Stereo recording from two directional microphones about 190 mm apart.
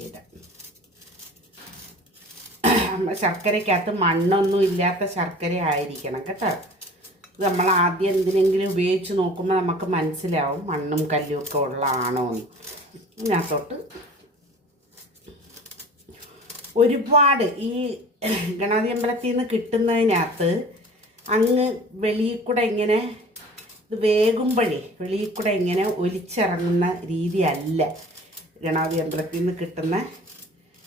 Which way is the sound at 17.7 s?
35° right (ahead or behind).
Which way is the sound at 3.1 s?
35° right (ahead or behind).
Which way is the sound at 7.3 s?
35° right (ahead or behind).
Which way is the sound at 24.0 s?
30° right (ahead or behind).